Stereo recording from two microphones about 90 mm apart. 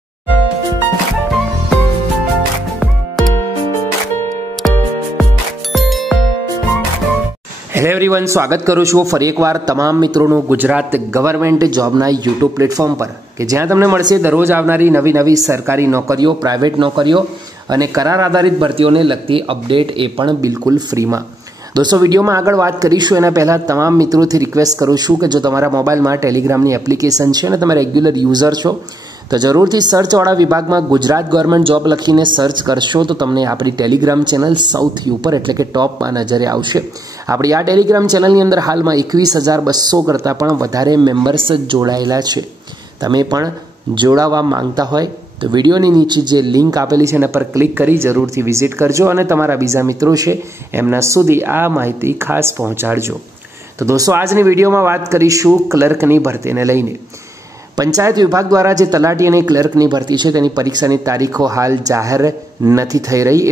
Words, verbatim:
Hello everyone, સ્વાગત કરું છું ફરી એકવાર તમામ મિત્રોનું ગુજરાત ગવર્મેન્ટ જોબના યુટ્યુબ પ્લેટફોર્મ પર કે જ્યાં તમને મળશે દરરોજ આવનારી નવી નવી સરકારી નોકરીઓ, પ્રાઇવેટ નોકરીઓ અને કરાર આધારિત ભરતીઓને લગતી અપડેટ, એ પણ બિલકુલ ફ્રીમાં. દોસ્તો, વિડીયોમાં આગળ વાત કરીશું એના પહેલાં તમામ મિત્રોથી રિક્વેસ્ટ કરું છું કે જો તમારા મોબાઈલમાં ટેલિગ્રામની એપ્લિકેશન છે અને તમે રેગ્યુલર યુઝર છો તો જરૂરથી સર્ચવાળા વિભાગમાં ગુજરાત ગવર્મેન્ટ જોબ લખીને સર્ચ કરશો તો તમને આપણી ટેલિગ્રામ ચેનલ સૌથી ઉપર એટલે કે ટોપમાં નજરે આવશે. આપણી આ ટેલિગ્રામ ચેનલની અંદર હાલમાં એકવીસ હજાર બસો કરતાં પણ વધારે મેમ્બર્સ જોડાયેલા છે. તમે પણ જોડાવા માંગતા હોય તો વિડીયોની નીચે જે લિંક આપેલી છે એના પર ક્લિક કરી જરૂરથી વિઝિટ કરજો અને તમારા બીજા મિત્રો છે એમના સુધી આ માહિતી ખાસ પહોંચાડજો. તો દોસ્તો, આજની વિડીયોમાં વાત કરીશું ક્લર્કની ભરતીને લઈને. પંચાયત વિભાગ દ્વારા જે તલાટી અને ક્લર્કની ભરતી છે તેની પરીક્ષાની તારીખો હાલ જાહેર નથી થઈ રહી.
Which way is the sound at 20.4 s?
40° right (ahead or behind).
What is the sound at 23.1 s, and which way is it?
Speech, 35° right (ahead or behind).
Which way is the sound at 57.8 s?
40° right (ahead or behind).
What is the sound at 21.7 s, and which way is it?
Speech, 45° right (ahead or behind).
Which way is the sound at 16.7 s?
65° right (ahead or behind).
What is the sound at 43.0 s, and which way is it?
Speech, 50° right (ahead or behind).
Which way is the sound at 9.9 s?
50° right (ahead or behind).